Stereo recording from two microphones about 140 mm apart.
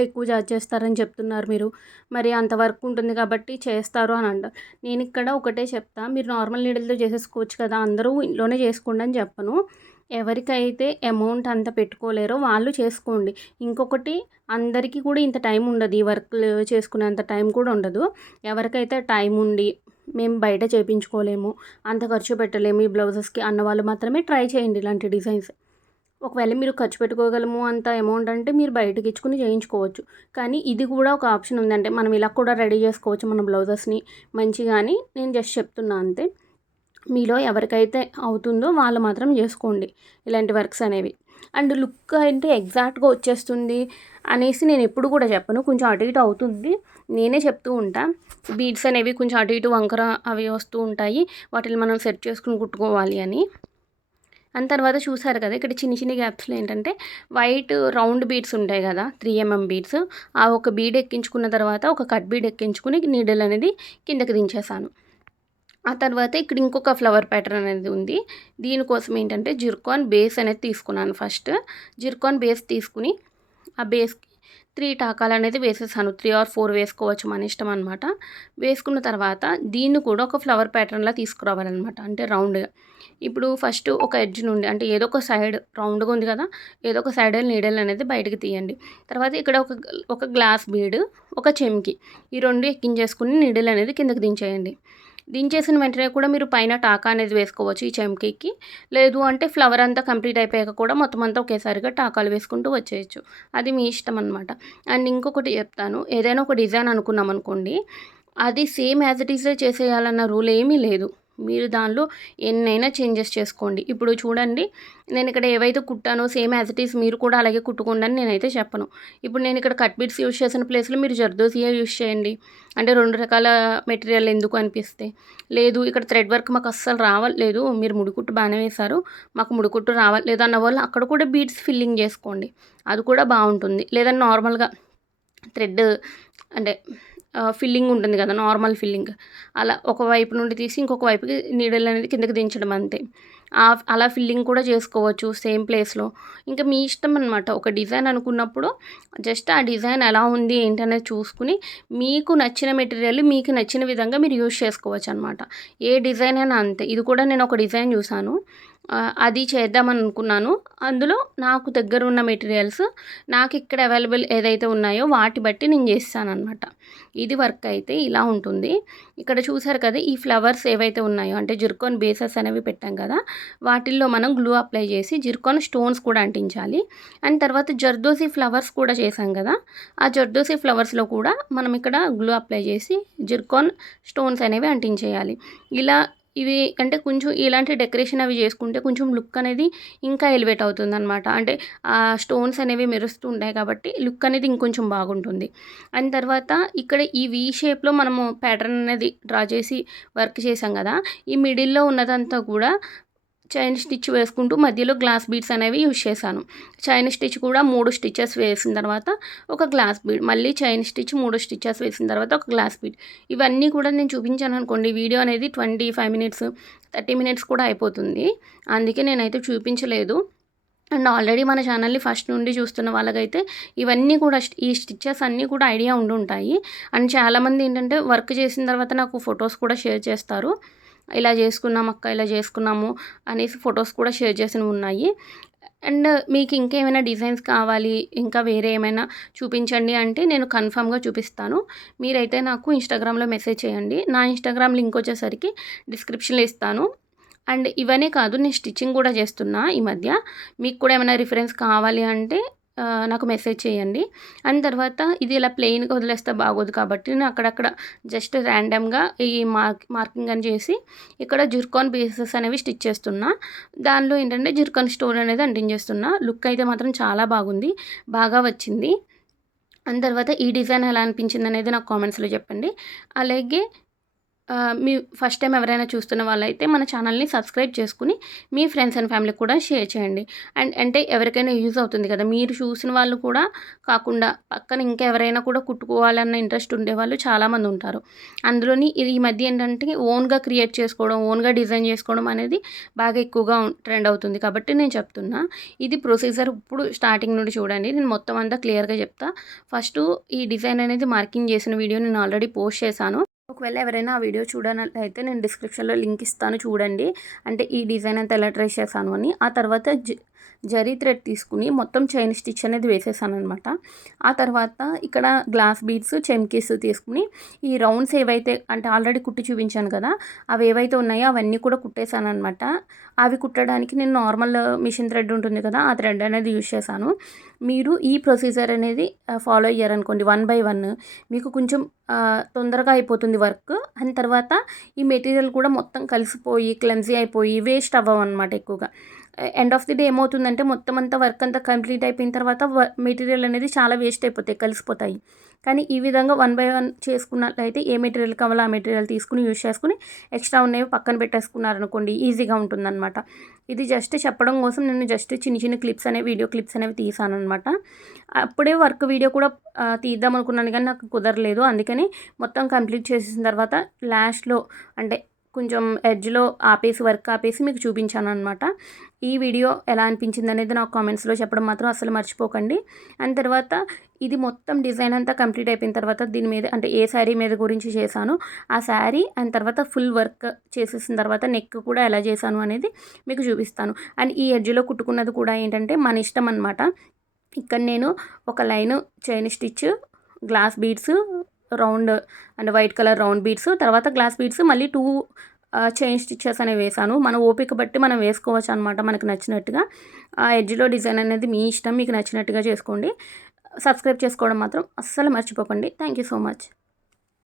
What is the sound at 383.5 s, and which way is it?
A woman's voice, 15° right (ahead or behind).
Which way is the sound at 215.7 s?
5° right (ahead or behind).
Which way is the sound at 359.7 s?
15° right (ahead or behind).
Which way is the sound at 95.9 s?
Centre (ahead or behind).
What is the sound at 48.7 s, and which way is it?
Speech, centre (ahead or behind).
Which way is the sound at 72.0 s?
Centre (ahead or behind).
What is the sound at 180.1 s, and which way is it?
Speech, 5° right (ahead or behind).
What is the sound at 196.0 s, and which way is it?
A woman's voice, 5° right (ahead or behind).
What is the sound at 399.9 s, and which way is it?
A woman's voice, 5° right (ahead or behind).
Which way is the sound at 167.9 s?
10° right (ahead or behind).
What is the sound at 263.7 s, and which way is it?
Speech, 10° right (ahead or behind).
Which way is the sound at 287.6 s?
10° right (ahead or behind).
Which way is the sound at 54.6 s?
5° left (ahead or behind).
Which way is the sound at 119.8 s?
5° right (ahead or behind).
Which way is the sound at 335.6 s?
20° right (ahead or behind).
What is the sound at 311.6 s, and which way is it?
A woman's voice, 20° right (ahead or behind).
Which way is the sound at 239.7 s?
5° right (ahead or behind).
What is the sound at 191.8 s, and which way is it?
A woman's voice, 10° right (ahead or behind).